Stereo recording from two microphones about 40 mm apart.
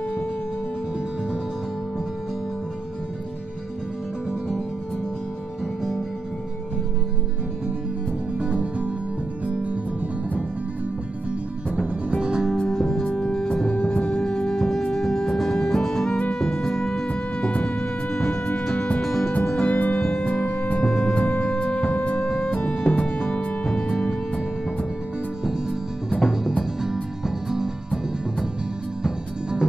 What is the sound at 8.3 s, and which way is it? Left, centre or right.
Music, right.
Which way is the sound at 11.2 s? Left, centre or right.
Right.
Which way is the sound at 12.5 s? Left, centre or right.
Centre.